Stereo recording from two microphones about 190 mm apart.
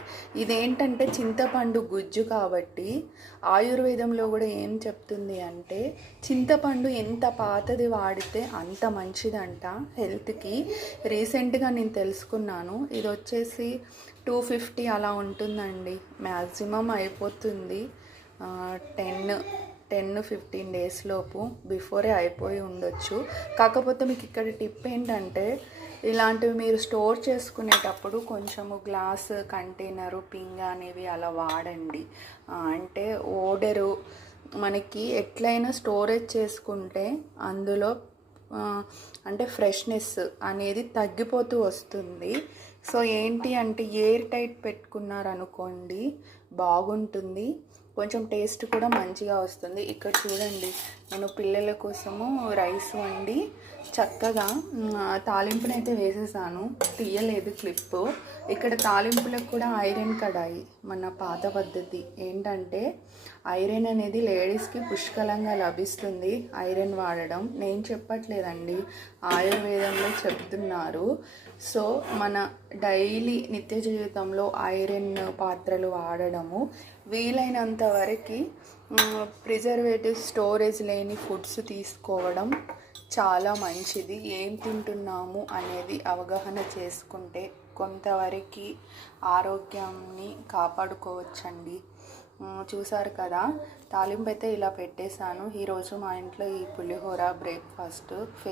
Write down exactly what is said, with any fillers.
ఇదేంటంటే చింతపండు గుజ్జు కాబట్టి ఆయుర్వేదంలో కూడా ఏం చెప్తుంది అంటే చింతపండు ఎంత పాతది వాడితే అంత మంచిదంట హెల్త్కి. రీసెంట్గా నేను తెలుసుకున్నాను. ఇది వచ్చేసి టూ ఫిఫ్టీ అలా ఉంటుందండి. మ్యాక్సిమం అయిపోతుంది టెన్ టెన్ ఫిఫ్టీన్ డేస్ లోపు, బిఫోరే అయిపోయి ఉండొచ్చు. కాకపోతే మీకు ఇక్కడ టిప్ ఏంటంటే ఇలాంటివి మీరు స్టోర్ చేసుకునేటప్పుడు కొంచెము గ్లాస్ కంటైనరు పింగ్ అనేవి అలా వాడండి. అంటే ఓడరు మనకి ఎట్లయినా స్టోరేజ్ చేసుకుంటే అందులో అంటే ఫ్రెష్నెస్ అనేది తగ్గిపోతూ వస్తుంది. సో ఏంటి అంటే ఎయిర్ టైట్ పెట్టుకున్నారనుకోండి బాగుంటుంది, కొంచెం టేస్ట్ కూడా మంచిగా వస్తుంది. ఇక్కడ చూడండి, నేను పిల్లల కోసము రైస్ వండి చక్కగా తాలింపుని అయితే వేసేసాను, తీయలేదు క్లిప్పు. ఇక్కడ తాలింపులకు కూడా ఐరన్ కడాయి, మన పాత పద్ధతి ఏంటంటే ఐరన్ అనేది లేడీస్కి పుష్కలంగా లభిస్తుంది. ఐరన్ వాడడం నేను చెప్పట్లేదండి, ఆయుర్వేదంలో చెప్తున్నారు. సో మన డైలీ నిత్య జీవితంలో ఐరన్ పాత్రలు వాడడము, వీలైనంత వరకు ప్రిజర్వేటివ్ స్టోరేజ్ లేని ఫుడ్స్ తీసుకోవడం చాలా మంచిది. ఏం తింటున్నాము అనేది అవగాహన చేసుకుంటే కొంతవరకు ఆరోగ్యాన్ని కాపాడుకోవచ్చండి. చూసారు కదా, తాలింపు అయితే ఇలా పెట్టేశాను. ఈరోజు మా ఇంట్లో ఈ పులిహోర బ్రేక్ఫాస్ట్.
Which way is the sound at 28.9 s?
10° right (ahead or behind).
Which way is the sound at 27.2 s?
20° left (ahead or behind).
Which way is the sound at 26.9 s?
Centre (ahead or behind).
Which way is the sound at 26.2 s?
15° left (ahead or behind).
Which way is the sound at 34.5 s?
20° left (ahead or behind).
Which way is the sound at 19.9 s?
15° left (ahead or behind).